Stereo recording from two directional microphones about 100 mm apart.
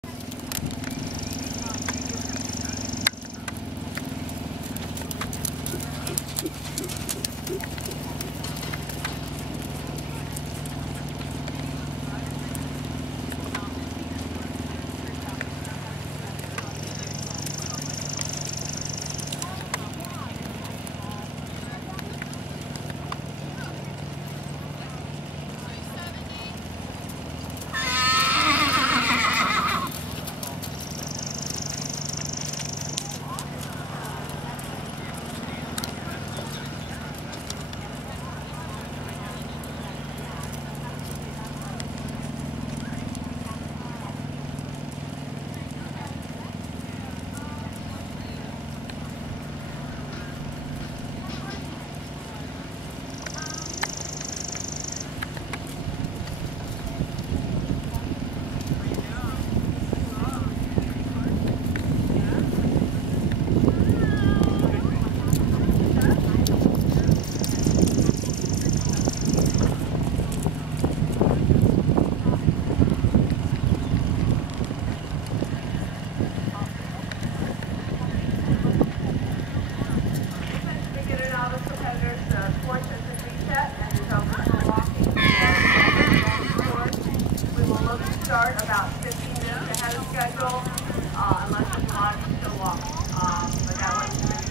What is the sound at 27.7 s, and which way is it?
Neigh, 20° right (ahead or behind).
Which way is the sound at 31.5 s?
5° left (ahead or behind).